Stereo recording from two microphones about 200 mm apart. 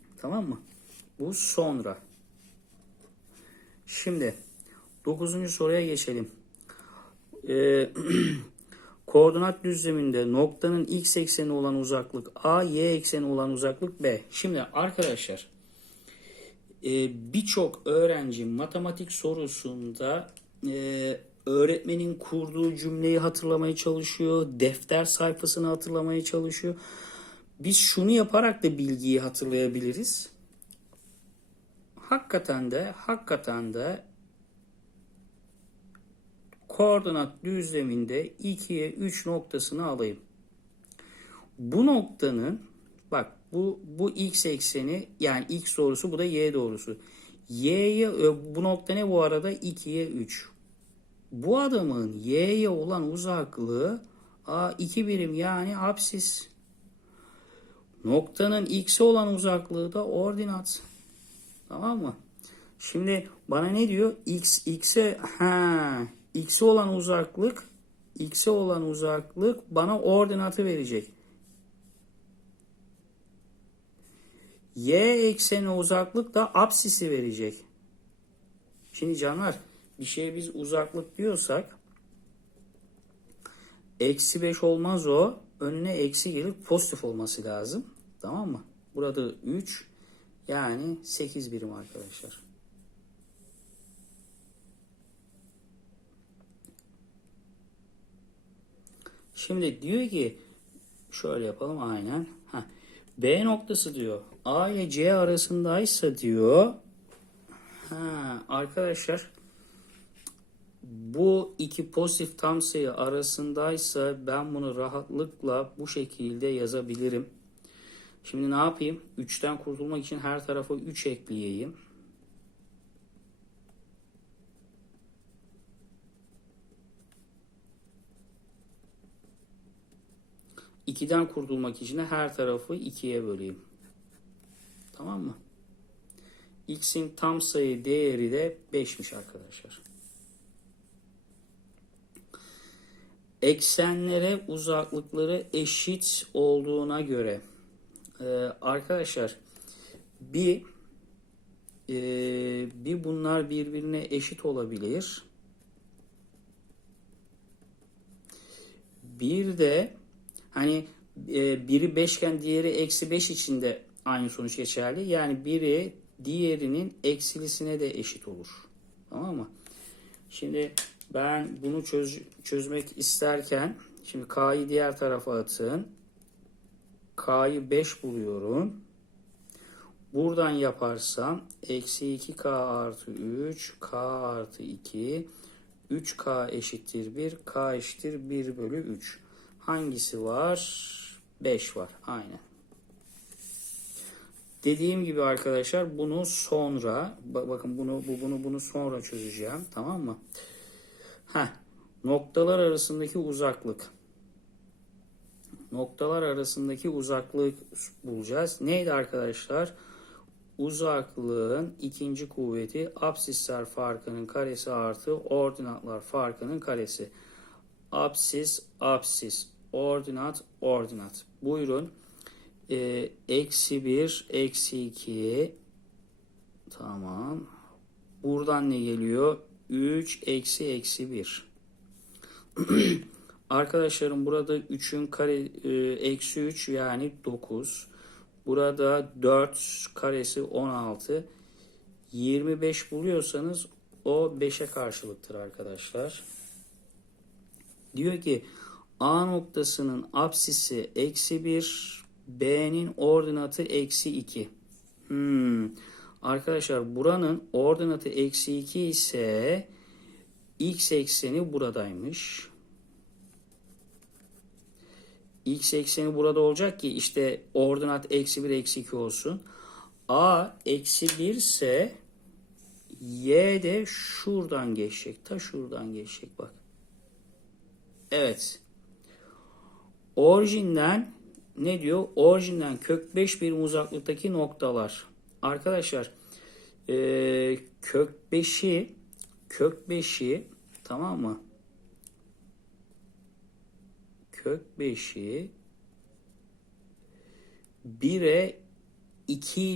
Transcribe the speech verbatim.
Tamam mı? Bu sonra. Şimdi dokuzuncu soruya geçelim. Ee, koordinat düzleminde noktanın x ekseni olan uzaklık A, y ekseni olan uzaklık B. Şimdi arkadaşlar e, birçok öğrenci matematik sorusunda e, öğretmenin kurduğu cümleyi hatırlamaya çalışıyor. Defter sayfasını hatırlamaya çalışıyor. Biz şunu yaparak da bilgiyi hatırlayabiliriz. Hakikaten de hakikaten de koordinat düzleminde ikiye üç noktasını alayım. Bu noktanın bak bu bu x ekseni, yani x doğrusu, bu da y doğrusu. Y'ye, bu nokta ne bu arada? ikiye üç. Bu adamın y'ye olan uzaklığı a iki birim, yani apsis. Noktanın x'e olan uzaklığı da ordinat. Tamam mı? Şimdi bana ne diyor? X x'e ha x'e olan uzaklık x'e olan uzaklık bana ordinatı verecek. Y ekseni uzaklık da apsisi verecek. Şimdi canlar, bir şeye biz uzaklık diyorsak eksi beş olmaz o. Önüne eksi gelip pozitif olması lazım. Tamam mı? Burada üç, yani sekiz birim arkadaşlar. Şimdi diyor ki şöyle yapalım aynen. Heh. B noktası diyor A ile C arasındaysa diyor. Ha, arkadaşlar bu iki pozitif tam sayı arasındaysa ben bunu rahatlıkla bu şekilde yazabilirim. Şimdi ne yapayım? üçten kurtulmak için her tarafa üç ekleyeyim. ikiden kurtulmak için de her tarafı ikiye böleyim. Tamam mı? X'in tam sayı değeri de beşmiş arkadaşlar. Eksenlere uzaklıkları eşit olduğuna göre e, arkadaşlar bir e, bir bunlar birbirine eşit olabilir. Bir de hani e, biri beşken diğeri eksi beş için de aynı sonuç geçerli. Yani biri diğerinin eksilisine de eşit olur. Tamam mı? Şimdi ben bunu çöz, çözmek isterken şimdi K'yı diğer tarafa atın. K'yı beş buluyorum. Buradan yaparsam eksi iki K artı üç, K artı iki, üç K eşittir bir, K eşittir bir bölü üç. Hangisi var? beş var. Aynen. Dediğim gibi arkadaşlar bunu sonra bakın bunu bu bunu bunu sonra çözeceğim. Tamam mı? Heh, noktalar arasındaki uzaklık. Noktalar arasındaki uzaklık bulacağız. Neydi arkadaşlar? Uzaklığın ikinci kuvveti apsisler farkının karesi artı ordinatlar farkının karesi. Apsis, apsis, ordinat, ordinat. Buyurun. Ee, eksi bir, eksi iki. Tamam. Buradan ne geliyor? üç, eksi, eksi bir. Arkadaşlarım burada üçün kare, e, eksi üç, yani dokuz. Burada dört karesi on altı. yirmi beş buluyorsanız o beşe karşılıktır arkadaşlar. Diyor ki A noktasının apsisi eksi bir, B'nin ordinatı eksi iki. Hmm. Arkadaşlar buranın ordinatı eksi iki ise x ekseni buradaymış. X ekseni burada olacak ki işte ordinat eksi bir, eksi iki olsun. A eksi bir ise y de şuradan geçecek. Ta şuradan geçecek bak. Evet. Orijinden ne diyor? Orijinden kök beş birim uzaklıktaki noktalar. Arkadaşlar e, kök beşi kök beşi tamam mı? Kök beşi bire iki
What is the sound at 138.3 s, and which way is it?
Speech, 20° left (ahead or behind).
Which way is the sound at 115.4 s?
20° left (ahead or behind).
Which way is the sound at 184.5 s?
20° left (ahead or behind).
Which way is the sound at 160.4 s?
20° left (ahead or behind).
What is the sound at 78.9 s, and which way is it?
Speech, 15° left (ahead or behind).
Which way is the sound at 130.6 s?
20° left (ahead or behind).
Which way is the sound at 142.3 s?
20° left (ahead or behind).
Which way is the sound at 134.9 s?
20° left (ahead or behind).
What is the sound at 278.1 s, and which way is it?
Speech, 20° left (ahead or behind).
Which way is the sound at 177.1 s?
20° left (ahead or behind).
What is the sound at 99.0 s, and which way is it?
Speech, 20° left (ahead or behind).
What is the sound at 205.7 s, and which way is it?
Speech, 20° left (ahead or behind).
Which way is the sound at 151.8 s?
20° left (ahead or behind).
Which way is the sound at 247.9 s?
20° left (ahead or behind).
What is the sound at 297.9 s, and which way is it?
Speech, 20° left (ahead or behind).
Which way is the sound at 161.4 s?
20° left (ahead or behind).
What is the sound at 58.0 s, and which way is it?
Speech, 20° left (ahead or behind).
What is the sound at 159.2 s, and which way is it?
Speech, 20° left (ahead or behind).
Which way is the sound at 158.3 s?
20° left (ahead or behind).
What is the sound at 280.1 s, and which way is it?
Speech, 20° left (ahead or behind).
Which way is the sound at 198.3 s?
15° left (ahead or behind).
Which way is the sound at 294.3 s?
20° left (ahead or behind).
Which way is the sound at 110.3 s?
20° left (ahead or behind).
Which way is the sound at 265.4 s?
20° left (ahead or behind).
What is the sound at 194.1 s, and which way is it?
Speech, 20° left (ahead or behind).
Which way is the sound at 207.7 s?
15° left (ahead or behind).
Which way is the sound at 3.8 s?
15° left (ahead or behind).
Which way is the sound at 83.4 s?
15° left (ahead or behind).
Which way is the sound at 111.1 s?
20° left (ahead or behind).